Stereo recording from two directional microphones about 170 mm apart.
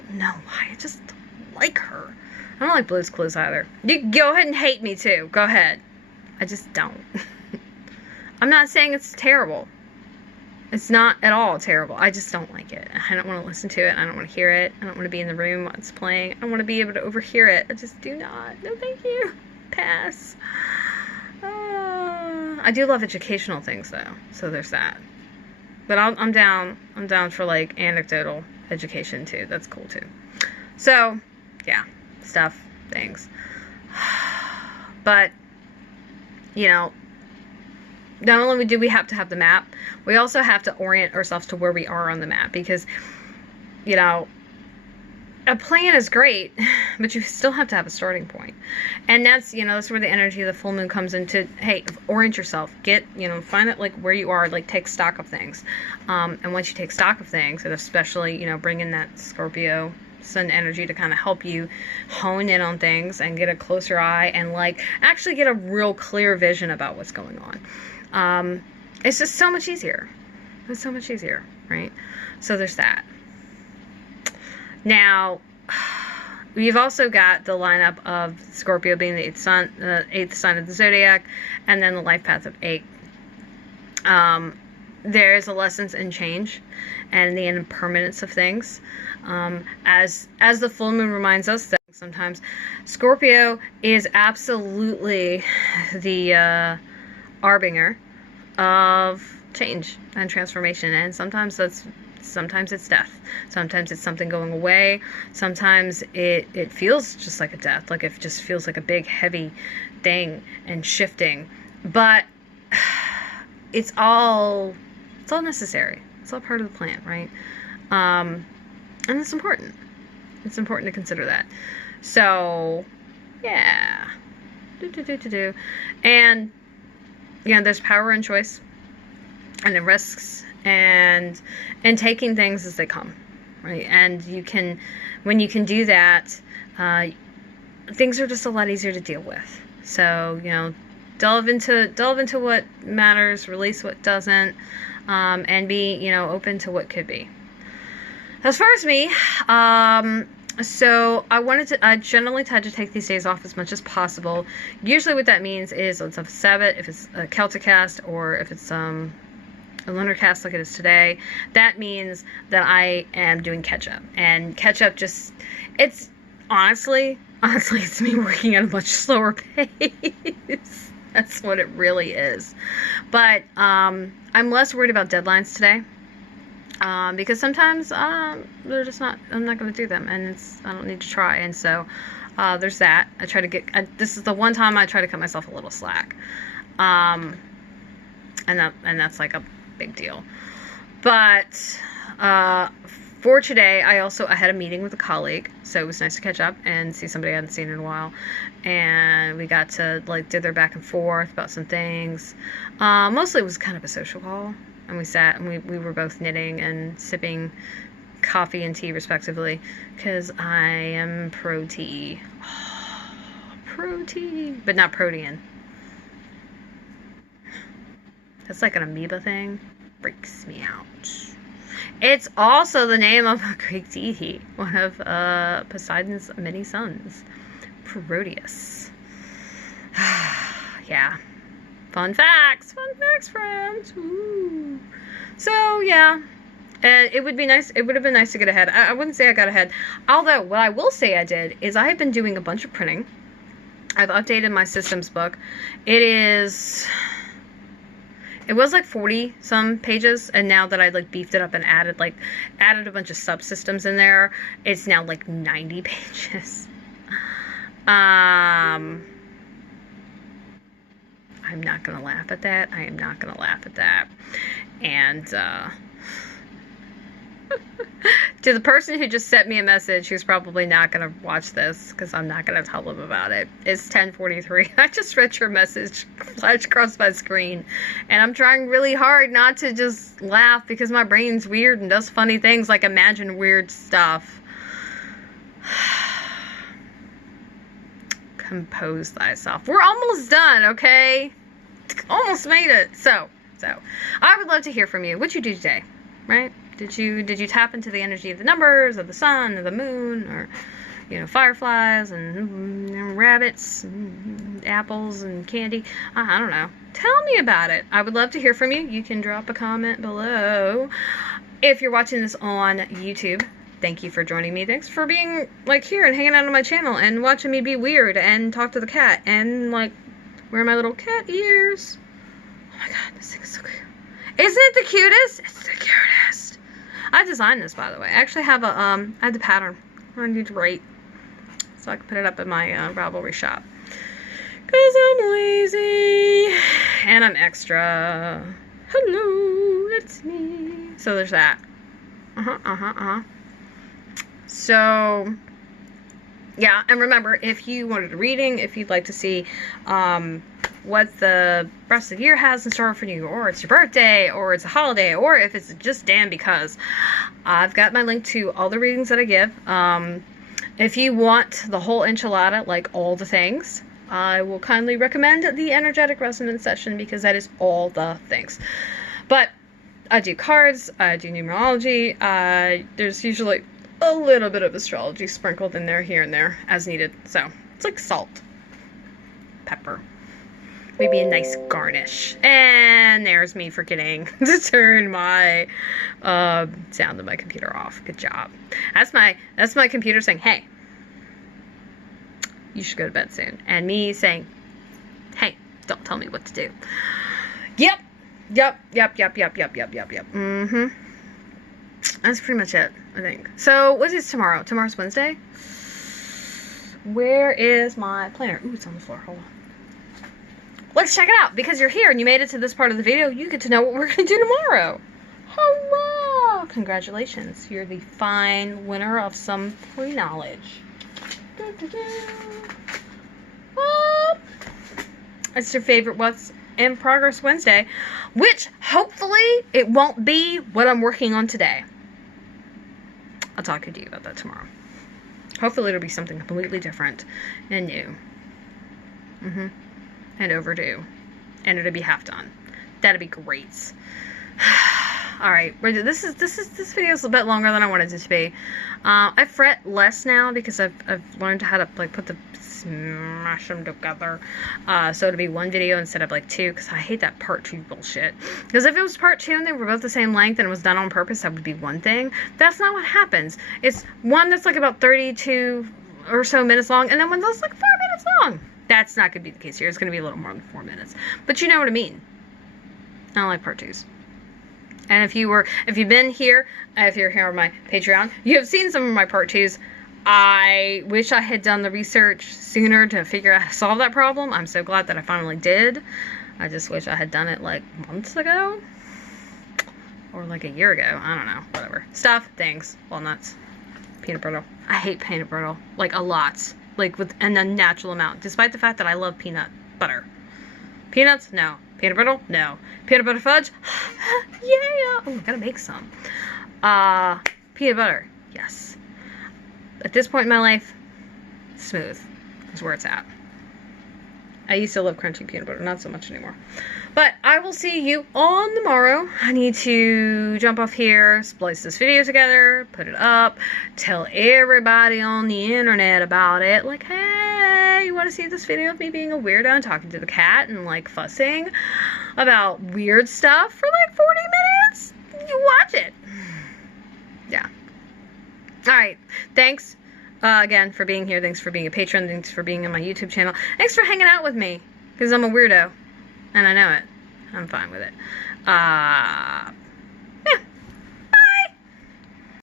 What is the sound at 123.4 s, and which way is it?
Speech, 40° right (ahead or behind).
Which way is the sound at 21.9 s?
45° right (ahead or behind).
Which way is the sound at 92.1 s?
40° right (ahead or behind).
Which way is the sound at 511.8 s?
40° right (ahead or behind).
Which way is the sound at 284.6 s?
40° right (ahead or behind).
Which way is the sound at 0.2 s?
40° right (ahead or behind).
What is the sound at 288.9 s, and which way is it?
A woman's voice, 40° right (ahead or behind).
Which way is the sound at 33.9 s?
45° right (ahead or behind).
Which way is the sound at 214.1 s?
40° right (ahead or behind).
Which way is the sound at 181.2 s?
35° right (ahead or behind).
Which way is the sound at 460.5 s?
40° right (ahead or behind).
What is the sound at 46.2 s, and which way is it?
A woman's voice, 40° right (ahead or behind).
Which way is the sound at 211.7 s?
40° right (ahead or behind).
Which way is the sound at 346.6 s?
40° right (ahead or behind).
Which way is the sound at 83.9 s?
40° right (ahead or behind).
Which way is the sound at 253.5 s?
35° right (ahead or behind).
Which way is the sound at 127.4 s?
45° right (ahead or behind).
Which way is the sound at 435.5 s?
40° right (ahead or behind).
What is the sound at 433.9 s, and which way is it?
A woman's voice, 35° right (ahead or behind).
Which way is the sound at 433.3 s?
35° right (ahead or behind).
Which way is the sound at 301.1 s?
40° right (ahead or behind).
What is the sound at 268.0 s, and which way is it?
A woman's voice, 40° right (ahead or behind).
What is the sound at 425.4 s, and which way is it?
A woman's voice, 35° right (ahead or behind).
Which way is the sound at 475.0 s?
40° right (ahead or behind).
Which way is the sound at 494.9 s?
35° right (ahead or behind).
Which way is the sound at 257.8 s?
40° right (ahead or behind).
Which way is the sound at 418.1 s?
35° right (ahead or behind).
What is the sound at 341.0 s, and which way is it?
Speech, 40° right (ahead or behind).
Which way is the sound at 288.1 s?
40° right (ahead or behind).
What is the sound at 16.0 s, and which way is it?
A woman's voice, 35° right (ahead or behind).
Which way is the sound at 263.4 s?
40° right (ahead or behind).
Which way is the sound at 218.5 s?
40° right (ahead or behind).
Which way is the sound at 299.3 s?
40° right (ahead or behind).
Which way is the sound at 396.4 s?
35° right (ahead or behind).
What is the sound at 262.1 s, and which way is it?
A woman's voice, 40° right (ahead or behind).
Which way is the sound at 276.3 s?
40° right (ahead or behind).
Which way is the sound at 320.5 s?
30° right (ahead or behind).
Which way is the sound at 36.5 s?
40° right (ahead or behind).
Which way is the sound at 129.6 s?
40° right (ahead or behind).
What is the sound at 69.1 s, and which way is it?
A woman's voice, 45° right (ahead or behind).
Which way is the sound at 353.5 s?
40° right (ahead or behind).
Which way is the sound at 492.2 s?
40° right (ahead or behind).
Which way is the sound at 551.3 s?
40° right (ahead or behind).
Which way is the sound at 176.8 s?
40° right (ahead or behind).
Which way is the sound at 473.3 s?
40° right (ahead or behind).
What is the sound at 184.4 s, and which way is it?
Speech, 40° right (ahead or behind).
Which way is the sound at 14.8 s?
20° right (ahead or behind).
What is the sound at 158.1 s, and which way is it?
Speech, 15° right (ahead or behind).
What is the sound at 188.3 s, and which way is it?
Speech, 45° right (ahead or behind).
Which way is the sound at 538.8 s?
40° right (ahead or behind).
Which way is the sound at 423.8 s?
25° right (ahead or behind).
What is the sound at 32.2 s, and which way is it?
Speech, 45° right (ahead or behind).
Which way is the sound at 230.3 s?
45° right (ahead or behind).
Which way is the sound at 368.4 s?
45° right (ahead or behind).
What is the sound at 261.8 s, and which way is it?
Speech, 15° right (ahead or behind).